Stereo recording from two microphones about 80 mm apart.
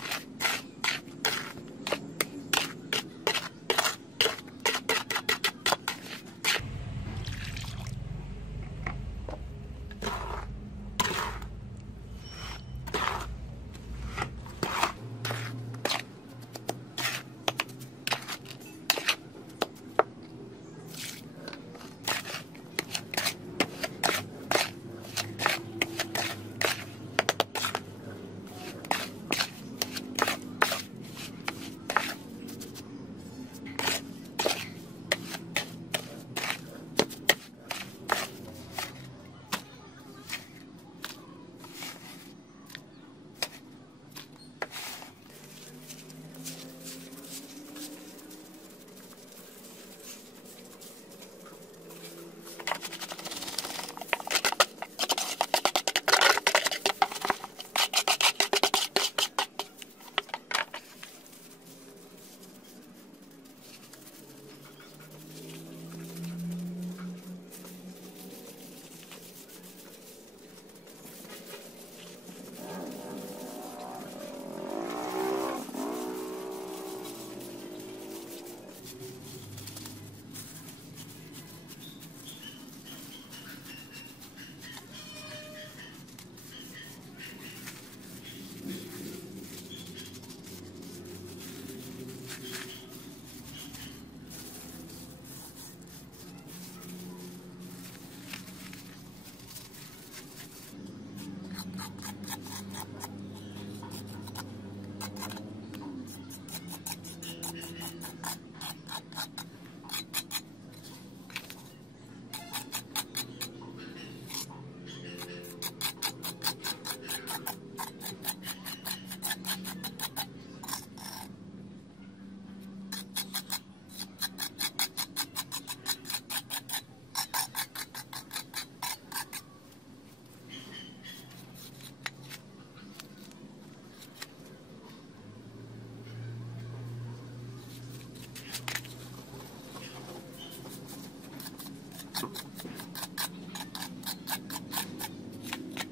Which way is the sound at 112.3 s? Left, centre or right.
Left.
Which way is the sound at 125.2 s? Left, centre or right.
Left.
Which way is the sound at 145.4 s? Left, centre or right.
Centre.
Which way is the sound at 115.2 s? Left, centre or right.
Left.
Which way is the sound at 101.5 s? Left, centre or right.
Left.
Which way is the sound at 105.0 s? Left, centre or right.
Left.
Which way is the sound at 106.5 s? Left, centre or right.
Left.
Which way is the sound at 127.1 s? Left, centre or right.
Centre.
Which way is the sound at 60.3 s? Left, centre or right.
Centre.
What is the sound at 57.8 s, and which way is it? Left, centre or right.
Rub, centre.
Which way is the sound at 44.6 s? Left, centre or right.
Left.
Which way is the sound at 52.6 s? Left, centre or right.
Left.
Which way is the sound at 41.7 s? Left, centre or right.
Left.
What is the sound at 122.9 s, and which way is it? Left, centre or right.
Filing, left.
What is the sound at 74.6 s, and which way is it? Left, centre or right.
Vehicle, right.